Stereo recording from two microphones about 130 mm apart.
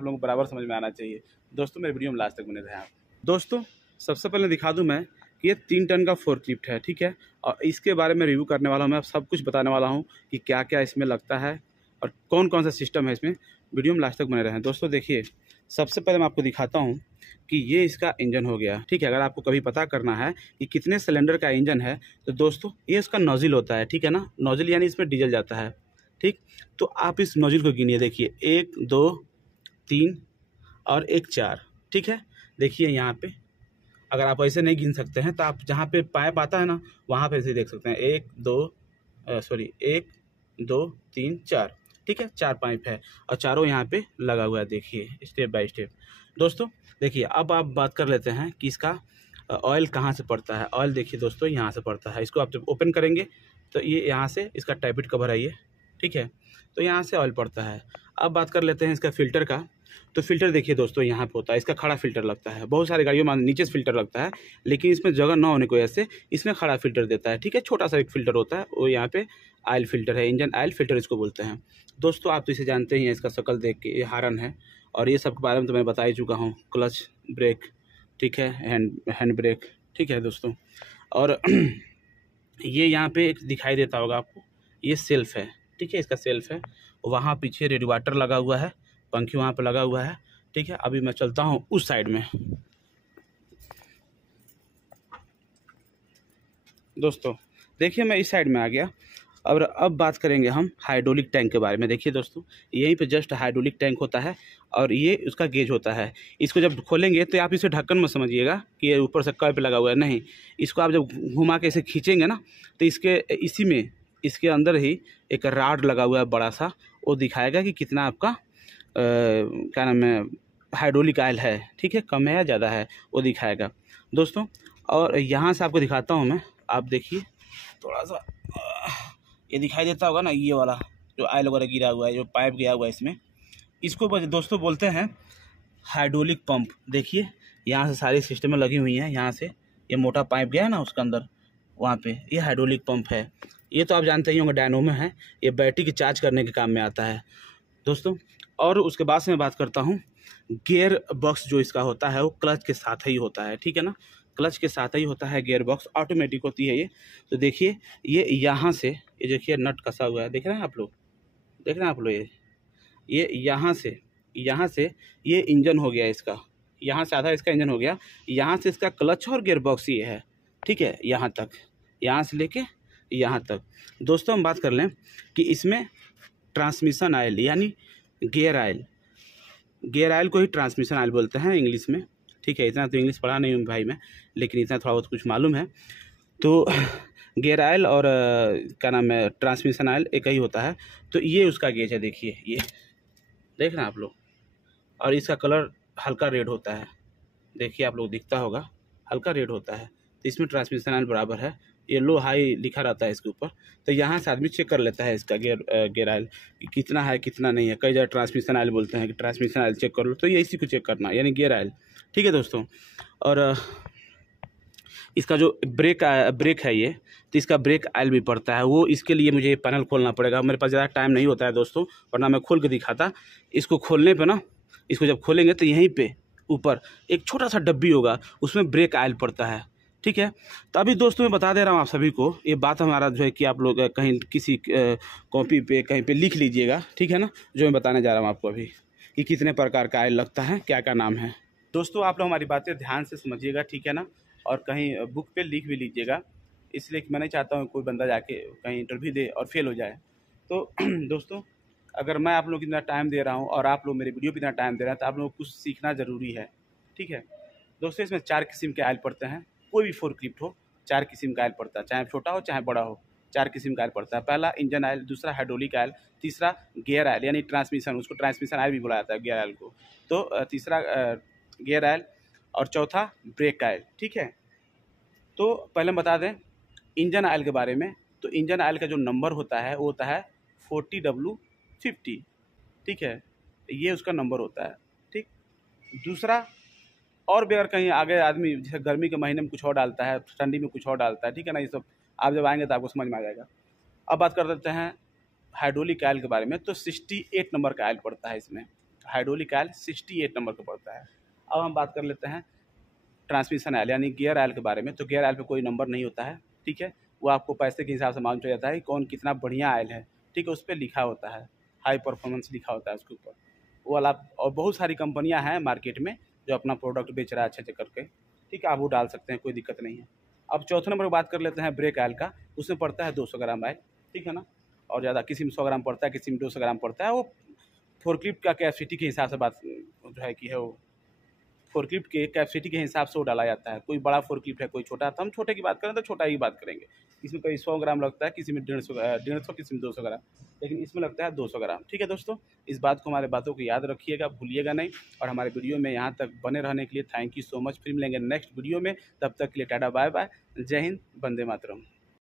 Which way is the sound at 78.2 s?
45° right (ahead or behind).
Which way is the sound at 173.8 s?
30° right (ahead or behind).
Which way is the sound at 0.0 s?
Centre (ahead or behind).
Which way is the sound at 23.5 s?
15° right (ahead or behind).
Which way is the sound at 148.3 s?
Centre (ahead or behind).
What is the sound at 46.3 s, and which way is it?
A man's voice, 40° right (ahead or behind).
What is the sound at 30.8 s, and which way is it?
Speech, 45° right (ahead or behind).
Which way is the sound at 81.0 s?
30° right (ahead or behind).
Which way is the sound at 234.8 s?
20° right (ahead or behind).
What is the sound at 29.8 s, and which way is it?
Speech, 20° right (ahead or behind).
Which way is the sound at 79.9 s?
65° right (ahead or behind).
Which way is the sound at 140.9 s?
5° right (ahead or behind).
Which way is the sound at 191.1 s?
10° right (ahead or behind).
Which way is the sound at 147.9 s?
20° right (ahead or behind).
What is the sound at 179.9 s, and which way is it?
Speech, 20° right (ahead or behind).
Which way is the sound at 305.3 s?
5° right (ahead or behind).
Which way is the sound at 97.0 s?
5° right (ahead or behind).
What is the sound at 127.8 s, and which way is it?
Speech, 35° right (ahead or behind).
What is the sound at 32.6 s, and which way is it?
Speech, 25° right (ahead or behind).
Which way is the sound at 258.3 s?
5° left (ahead or behind).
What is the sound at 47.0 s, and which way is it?
Speech, 40° right (ahead or behind).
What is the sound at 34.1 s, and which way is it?
A man's voice, 40° right (ahead or behind).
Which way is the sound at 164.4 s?
20° right (ahead or behind).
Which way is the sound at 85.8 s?
5° left (ahead or behind).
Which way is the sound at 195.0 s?
10° right (ahead or behind).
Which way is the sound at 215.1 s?
10° right (ahead or behind).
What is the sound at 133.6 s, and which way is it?
Speech, 55° right (ahead or behind).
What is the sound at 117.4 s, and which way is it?
Speech, 10° right (ahead or behind).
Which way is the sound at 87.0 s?
20° right (ahead or behind).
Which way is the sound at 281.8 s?
5° right (ahead or behind).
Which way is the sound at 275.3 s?
10° right (ahead or behind).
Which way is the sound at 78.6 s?
25° right (ahead or behind).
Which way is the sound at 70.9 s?
30° right (ahead or behind).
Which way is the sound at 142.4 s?
35° right (ahead or behind).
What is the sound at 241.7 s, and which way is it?
Speech, 5° right (ahead or behind).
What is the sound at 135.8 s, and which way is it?
Speech, 40° right (ahead or behind).